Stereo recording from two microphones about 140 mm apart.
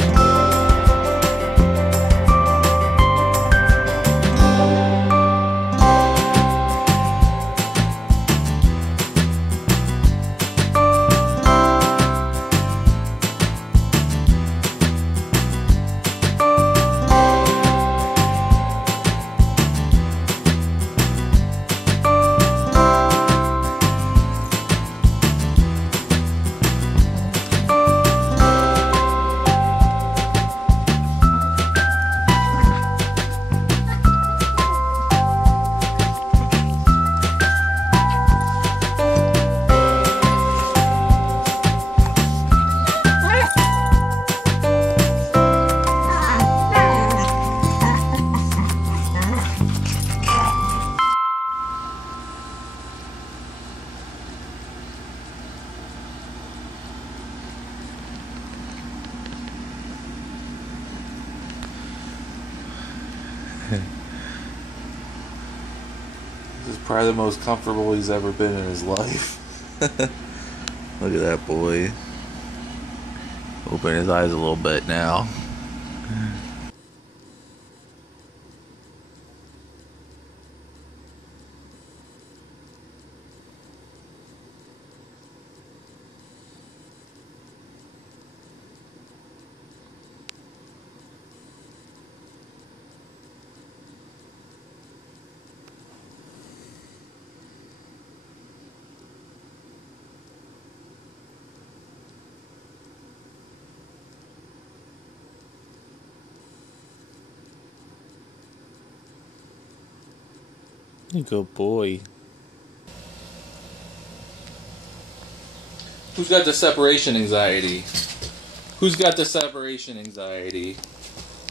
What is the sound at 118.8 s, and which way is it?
Speech, 35° left (ahead or behind).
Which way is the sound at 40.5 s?
5° right (ahead or behind).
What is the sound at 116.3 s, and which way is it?
Speech, 25° left (ahead or behind).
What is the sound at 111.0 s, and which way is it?
Speech, 60° left (ahead or behind).